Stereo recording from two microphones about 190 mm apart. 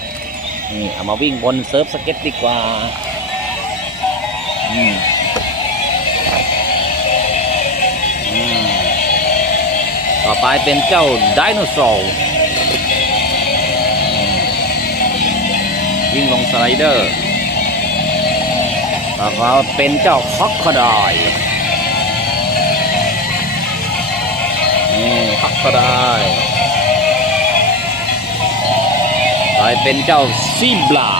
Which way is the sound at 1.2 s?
25° right (ahead or behind).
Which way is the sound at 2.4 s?
35° right (ahead or behind).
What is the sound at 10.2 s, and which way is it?
Speech, centre (ahead or behind).